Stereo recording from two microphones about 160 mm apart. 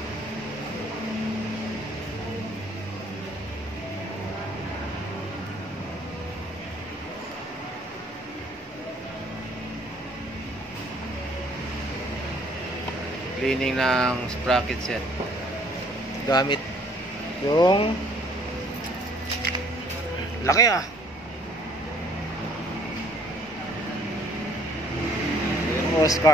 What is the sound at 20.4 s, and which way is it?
Speech, 20° left (ahead or behind).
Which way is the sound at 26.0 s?
20° left (ahead or behind).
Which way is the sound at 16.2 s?
25° left (ahead or behind).